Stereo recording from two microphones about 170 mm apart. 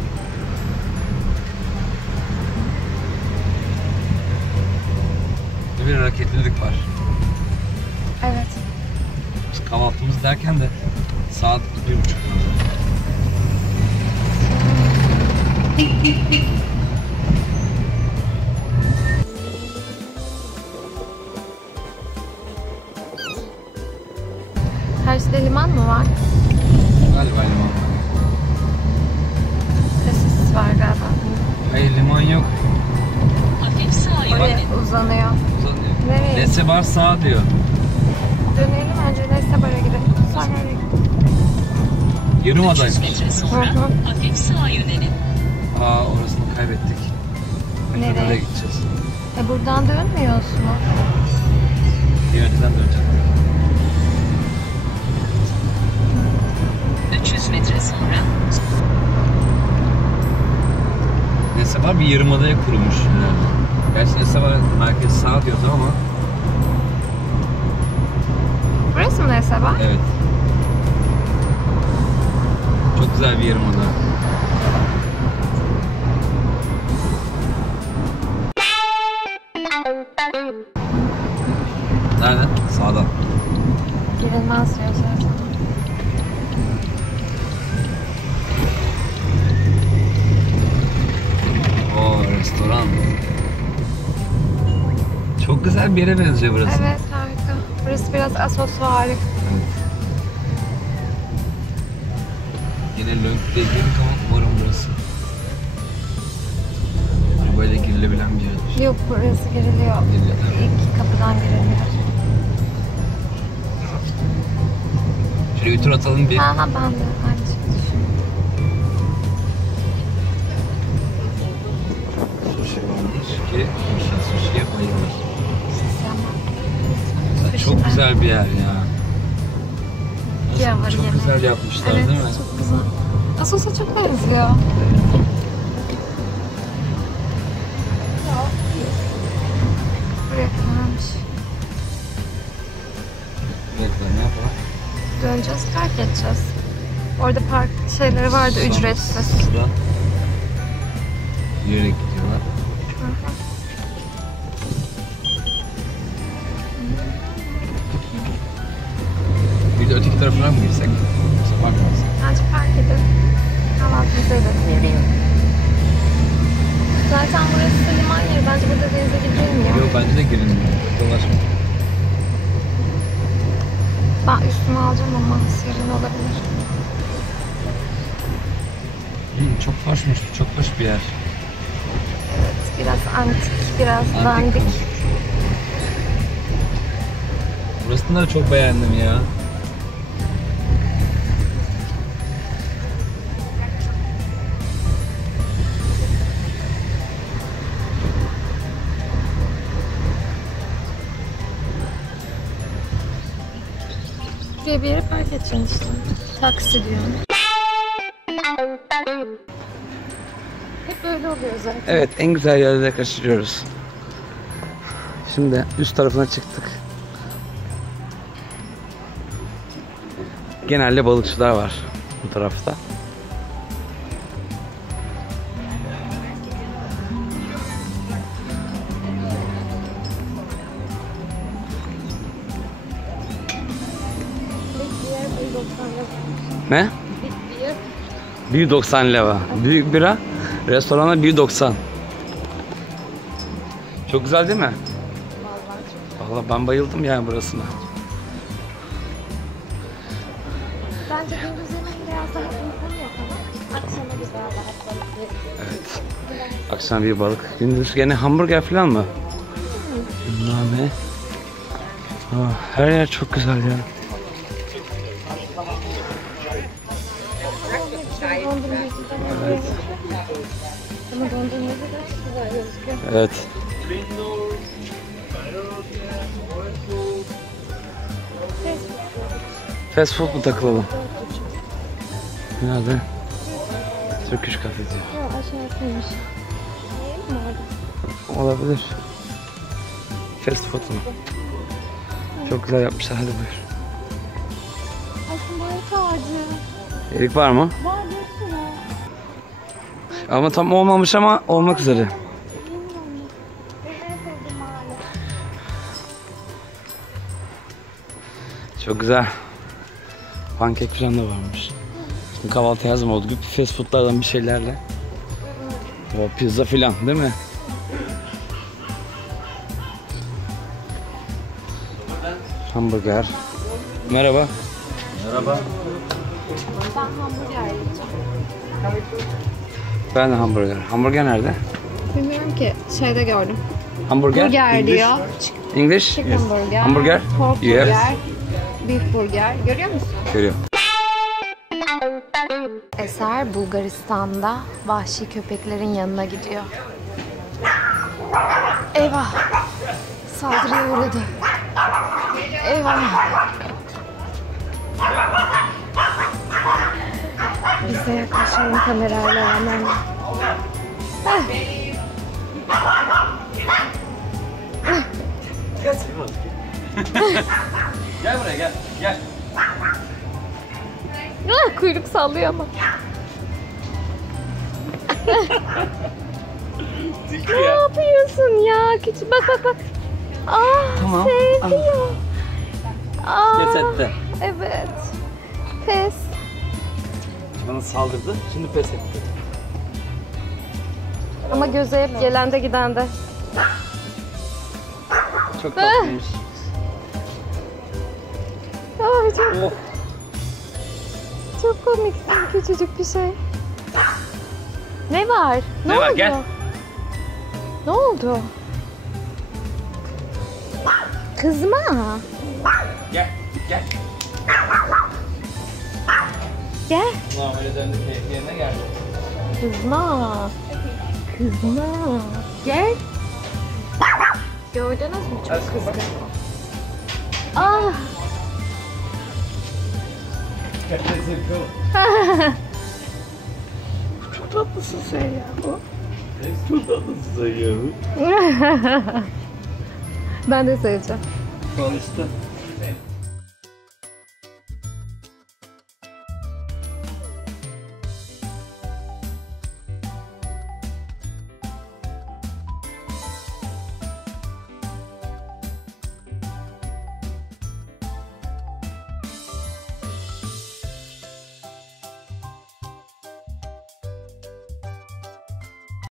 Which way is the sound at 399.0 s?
15° right (ahead or behind).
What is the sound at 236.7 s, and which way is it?
Speech, 5° left (ahead or behind).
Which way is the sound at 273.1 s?
30° left (ahead or behind).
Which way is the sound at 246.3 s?
Centre (ahead or behind).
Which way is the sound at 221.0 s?
5° right (ahead or behind).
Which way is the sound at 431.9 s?
15° right (ahead or behind).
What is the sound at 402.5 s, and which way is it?
Speech, 15° right (ahead or behind).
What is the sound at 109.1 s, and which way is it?
Speech, 20° right (ahead or behind).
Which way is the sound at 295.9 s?
50° right (ahead or behind).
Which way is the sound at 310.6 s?
20° left (ahead or behind).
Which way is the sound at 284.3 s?
20° right (ahead or behind).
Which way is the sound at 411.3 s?
15° right (ahead or behind).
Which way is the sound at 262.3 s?
20° right (ahead or behind).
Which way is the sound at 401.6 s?
15° right (ahead or behind).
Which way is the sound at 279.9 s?
Centre (ahead or behind).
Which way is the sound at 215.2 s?
20° right (ahead or behind).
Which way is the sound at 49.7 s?
15° left (ahead or behind).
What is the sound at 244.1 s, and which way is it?
Speech, 30° right (ahead or behind).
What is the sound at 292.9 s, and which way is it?
Speech, centre (ahead or behind).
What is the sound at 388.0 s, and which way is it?
Speech, 10° left (ahead or behind).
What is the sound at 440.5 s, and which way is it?
A woman's voice, 20° right (ahead or behind).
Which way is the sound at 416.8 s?
5° right (ahead or behind).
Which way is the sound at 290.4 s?
15° left (ahead or behind).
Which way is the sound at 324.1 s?
45° left (ahead or behind).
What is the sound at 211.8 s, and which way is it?
Speech, centre (ahead or behind).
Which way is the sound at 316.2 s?
55° left (ahead or behind).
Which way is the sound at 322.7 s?
25° left (ahead or behind).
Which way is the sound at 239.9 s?
10° right (ahead or behind).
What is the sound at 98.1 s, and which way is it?
Speech, 5° right (ahead or behind).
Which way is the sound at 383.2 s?
5° right (ahead or behind).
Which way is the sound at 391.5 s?
15° right (ahead or behind).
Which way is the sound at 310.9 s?
40° left (ahead or behind).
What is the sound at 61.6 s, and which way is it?
Speech, 45° right (ahead or behind).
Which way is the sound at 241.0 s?
Centre (ahead or behind).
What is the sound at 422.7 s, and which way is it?
Speech, 5° right (ahead or behind).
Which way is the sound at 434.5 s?
20° left (ahead or behind).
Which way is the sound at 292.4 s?
15° right (ahead or behind).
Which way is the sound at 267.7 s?
60° left (ahead or behind).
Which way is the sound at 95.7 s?
55° right (ahead or behind).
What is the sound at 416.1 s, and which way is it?
Music, 5° left (ahead or behind).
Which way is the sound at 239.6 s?
20° right (ahead or behind).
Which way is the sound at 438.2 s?
10° right (ahead or behind).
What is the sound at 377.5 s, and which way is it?
A woman's voice, 10° right (ahead or behind).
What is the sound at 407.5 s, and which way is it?
Music, centre (ahead or behind).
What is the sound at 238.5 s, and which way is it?
Speech, 5° right (ahead or behind).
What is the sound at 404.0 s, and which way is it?
Music, 30° left (ahead or behind).